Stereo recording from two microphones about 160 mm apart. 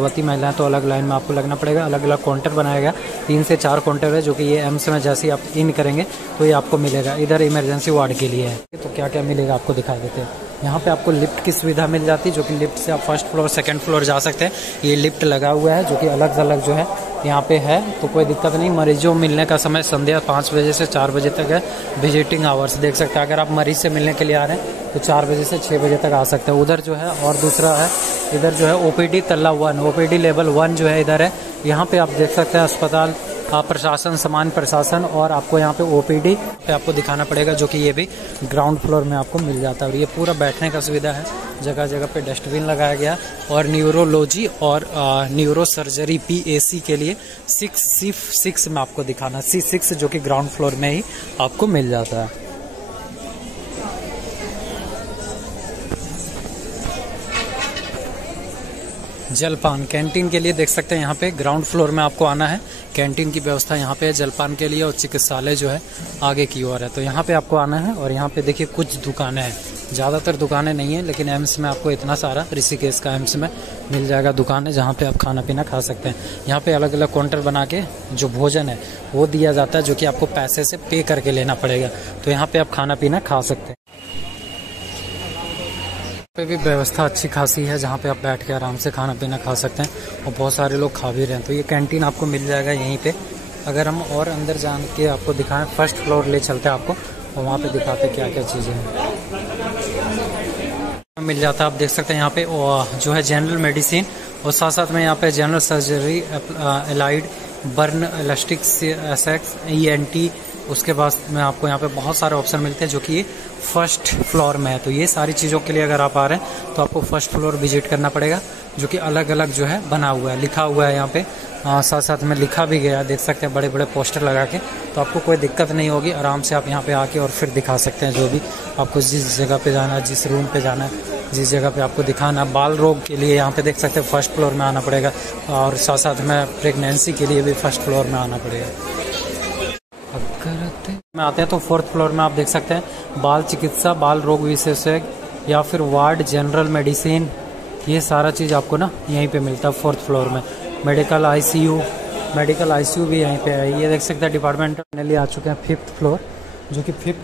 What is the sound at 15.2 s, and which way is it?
Speech, 15° right (ahead or behind).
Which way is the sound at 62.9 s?
20° right (ahead or behind).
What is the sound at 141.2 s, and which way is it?
Speech, 10° right (ahead or behind).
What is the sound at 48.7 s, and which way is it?
Speech, 15° left (ahead or behind).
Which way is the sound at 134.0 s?
15° right (ahead or behind).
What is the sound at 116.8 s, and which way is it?
A man's voice, 20° right (ahead or behind).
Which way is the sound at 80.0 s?
30° right (ahead or behind).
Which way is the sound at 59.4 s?
5° left (ahead or behind).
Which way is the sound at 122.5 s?
10° right (ahead or behind).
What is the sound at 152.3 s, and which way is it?
Speech, 20° left (ahead or behind).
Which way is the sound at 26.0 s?
20° right (ahead or behind).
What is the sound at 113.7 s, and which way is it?
A man's voice, 15° right (ahead or behind).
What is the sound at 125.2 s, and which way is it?
Speech, 15° left (ahead or behind).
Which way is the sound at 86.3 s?
5° right (ahead or behind).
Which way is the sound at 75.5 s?
15° right (ahead or behind).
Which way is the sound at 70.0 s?
20° right (ahead or behind).